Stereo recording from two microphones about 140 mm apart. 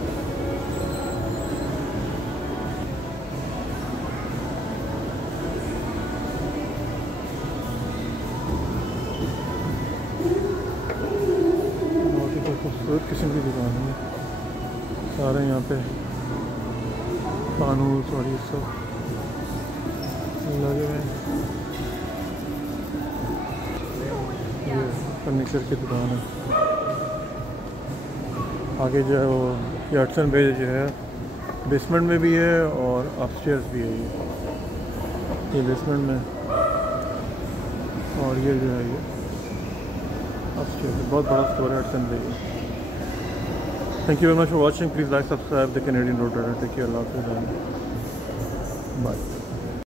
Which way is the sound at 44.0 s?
25° right (ahead or behind).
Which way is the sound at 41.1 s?
25° right (ahead or behind).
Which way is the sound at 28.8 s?
30° right (ahead or behind).